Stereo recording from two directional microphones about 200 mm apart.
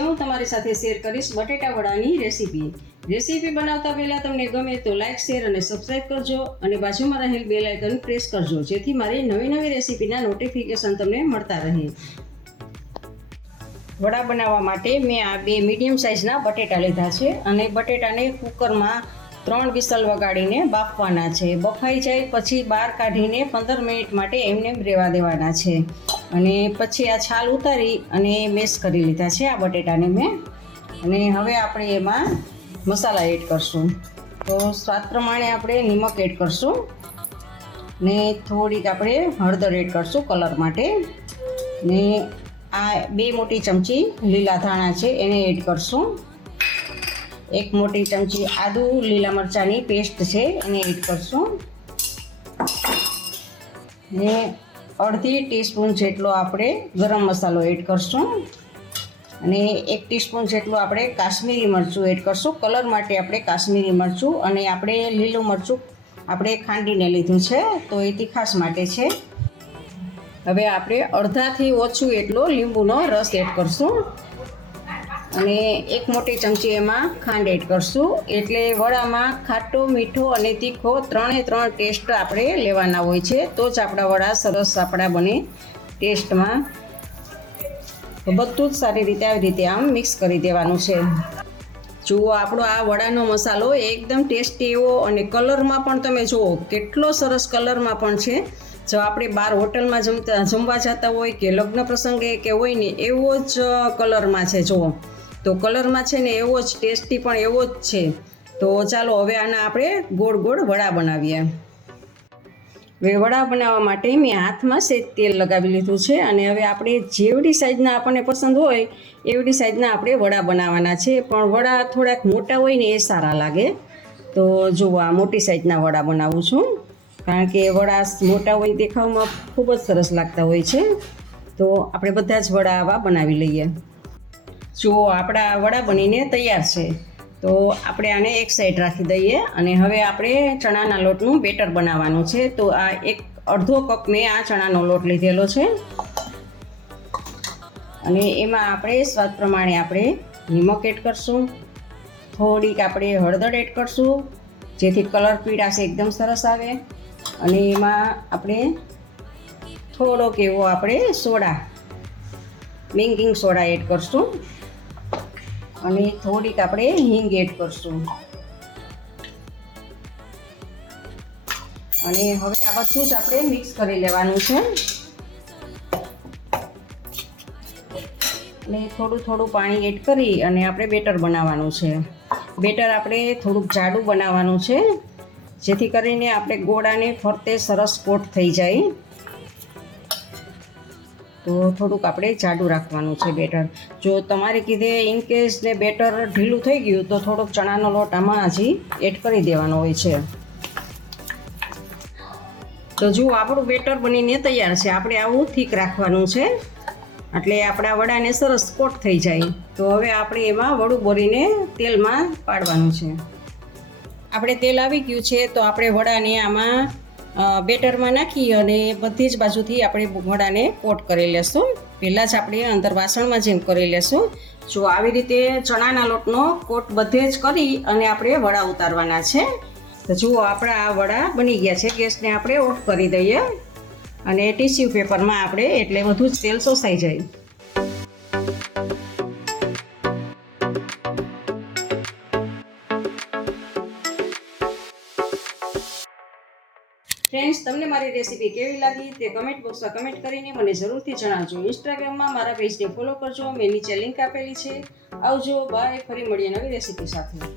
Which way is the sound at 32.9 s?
35° left (ahead or behind).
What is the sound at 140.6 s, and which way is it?
Speech, 35° left (ahead or behind).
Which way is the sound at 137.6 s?
40° left (ahead or behind).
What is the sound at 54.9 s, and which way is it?
Speech, 30° left (ahead or behind).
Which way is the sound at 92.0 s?
35° left (ahead or behind).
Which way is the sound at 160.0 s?
40° left (ahead or behind).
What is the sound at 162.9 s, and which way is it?
Speech, 35° left (ahead or behind).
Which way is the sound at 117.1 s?
35° right (ahead or behind).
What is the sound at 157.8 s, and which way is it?
Speech, 35° left (ahead or behind).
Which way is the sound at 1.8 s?
35° left (ahead or behind).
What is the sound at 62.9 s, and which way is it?
Speech, 30° left (ahead or behind).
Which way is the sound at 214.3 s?
60° right (ahead or behind).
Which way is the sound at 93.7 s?
35° left (ahead or behind).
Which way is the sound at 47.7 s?
30° left (ahead or behind).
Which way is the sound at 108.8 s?
35° left (ahead or behind).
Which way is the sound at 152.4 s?
40° left (ahead or behind).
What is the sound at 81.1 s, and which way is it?
Speech, 30° left (ahead or behind).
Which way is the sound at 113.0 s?
30° right (ahead or behind).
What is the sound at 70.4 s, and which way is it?
Speech, 30° left (ahead or behind).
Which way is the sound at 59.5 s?
30° left (ahead or behind).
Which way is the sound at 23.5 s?
30° left (ahead or behind).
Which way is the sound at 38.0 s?
30° left (ahead or behind).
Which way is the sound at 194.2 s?
30° left (ahead or behind).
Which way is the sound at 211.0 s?
30° left (ahead or behind).